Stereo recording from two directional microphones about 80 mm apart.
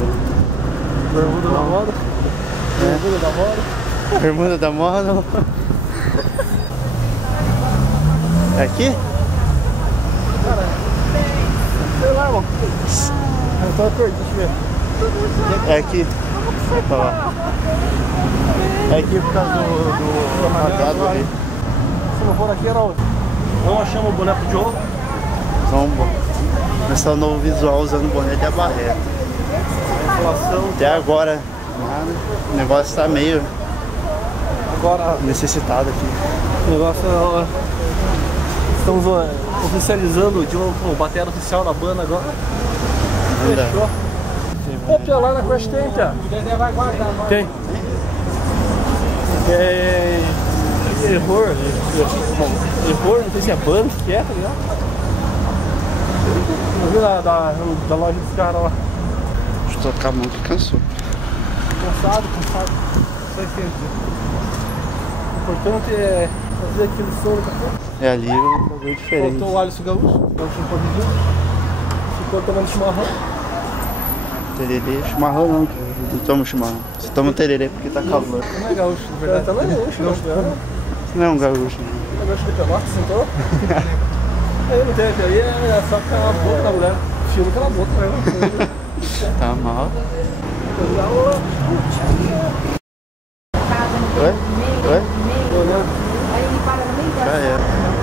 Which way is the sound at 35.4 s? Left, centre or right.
Centre.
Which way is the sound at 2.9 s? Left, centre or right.
Centre.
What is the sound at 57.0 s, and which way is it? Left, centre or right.
Speech, left.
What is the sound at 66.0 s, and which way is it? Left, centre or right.
Speech, left.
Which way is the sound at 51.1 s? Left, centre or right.
Left.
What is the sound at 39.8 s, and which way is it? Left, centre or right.
Speech, right.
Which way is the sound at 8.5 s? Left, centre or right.
Centre.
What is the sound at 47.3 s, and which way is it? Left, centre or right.
Speech, left.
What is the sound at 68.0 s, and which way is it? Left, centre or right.
Speech, centre.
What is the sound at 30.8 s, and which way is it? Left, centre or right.
Speech, centre.